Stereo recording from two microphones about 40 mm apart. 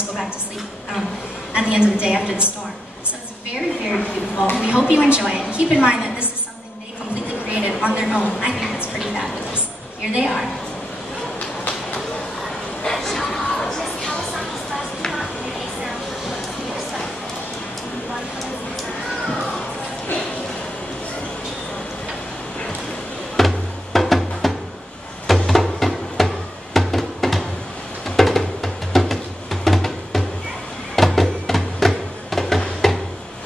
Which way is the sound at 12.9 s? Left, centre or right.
Centre.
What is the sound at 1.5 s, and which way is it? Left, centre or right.
A woman's voice, right.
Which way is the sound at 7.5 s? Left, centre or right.
Right.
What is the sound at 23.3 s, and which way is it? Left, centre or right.
Music, centre.